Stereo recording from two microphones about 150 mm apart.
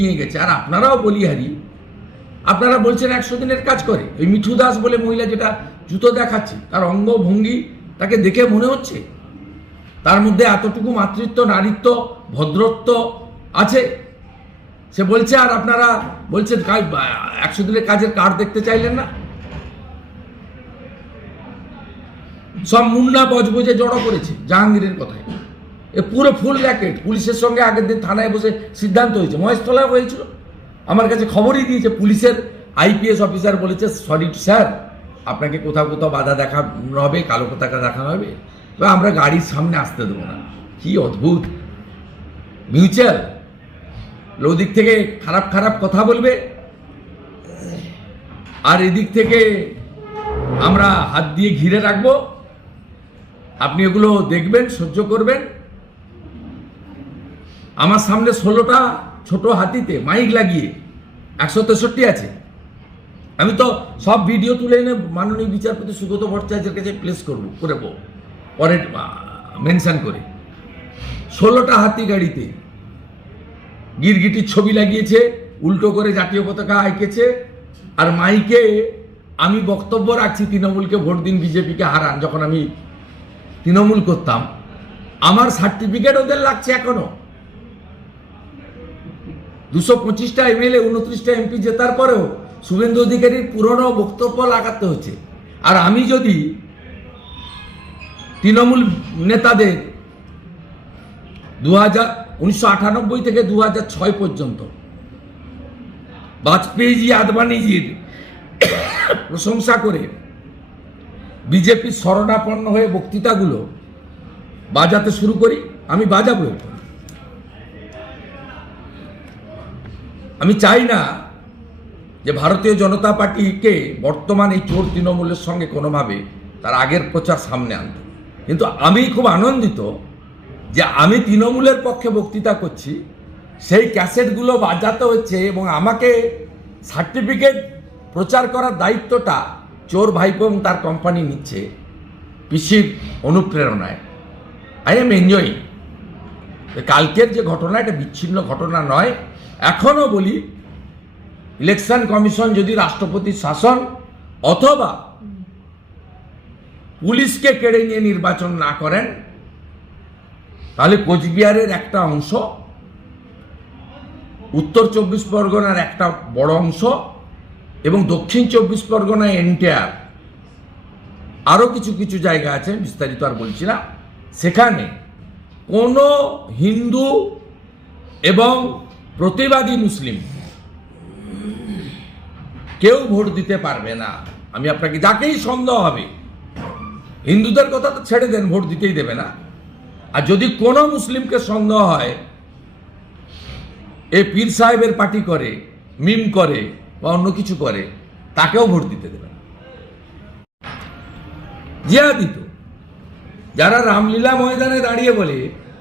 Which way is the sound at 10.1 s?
40° left (ahead or behind).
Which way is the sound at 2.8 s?
45° left (ahead or behind).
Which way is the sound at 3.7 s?
Centre (ahead or behind).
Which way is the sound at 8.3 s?
45° left (ahead or behind).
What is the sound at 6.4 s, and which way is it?
A man's voice, 40° left (ahead or behind).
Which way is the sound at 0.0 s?
35° left (ahead or behind).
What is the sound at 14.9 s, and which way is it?
A man's voice, 40° left (ahead or behind).